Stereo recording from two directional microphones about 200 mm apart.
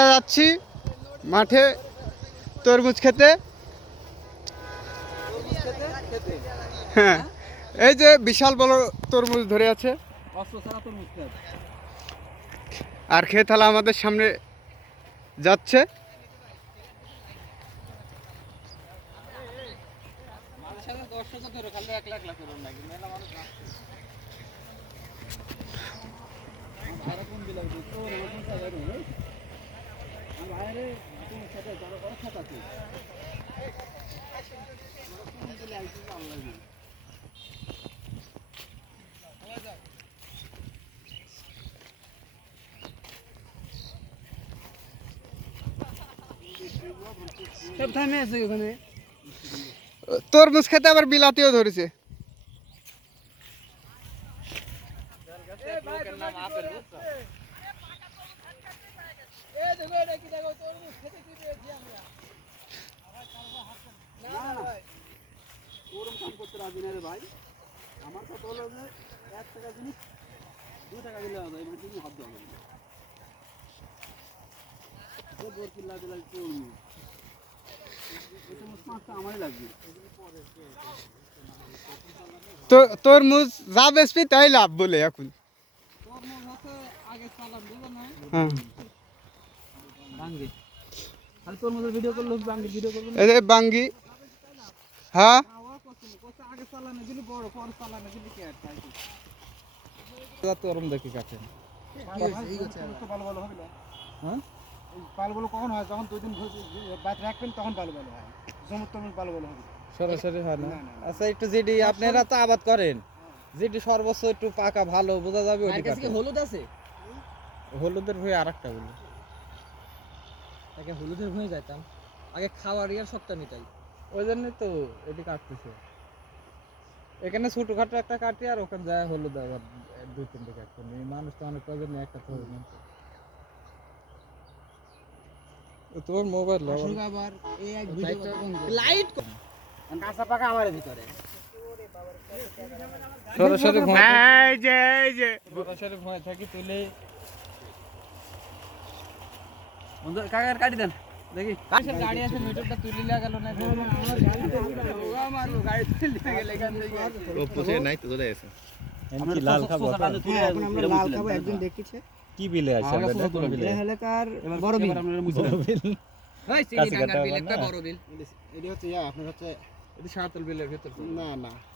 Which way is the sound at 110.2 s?
45° right (ahead or behind).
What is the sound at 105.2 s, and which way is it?
Speech, 15° left (ahead or behind).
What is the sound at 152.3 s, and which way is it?
Speech, 20° left (ahead or behind).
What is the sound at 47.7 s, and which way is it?
Speech, 50° left (ahead or behind).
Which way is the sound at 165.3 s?
35° right (ahead or behind).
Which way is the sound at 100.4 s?
45° right (ahead or behind).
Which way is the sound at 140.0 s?
15° left (ahead or behind).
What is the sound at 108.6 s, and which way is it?
Speech, 15° left (ahead or behind).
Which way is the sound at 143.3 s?
35° left (ahead or behind).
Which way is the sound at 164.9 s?
15° right (ahead or behind).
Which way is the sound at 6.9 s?
10° left (ahead or behind).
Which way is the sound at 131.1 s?
45° right (ahead or behind).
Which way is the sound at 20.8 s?
60° left (ahead or behind).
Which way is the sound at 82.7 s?
30° left (ahead or behind).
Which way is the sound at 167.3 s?
55° left (ahead or behind).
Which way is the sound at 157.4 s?
60° left (ahead or behind).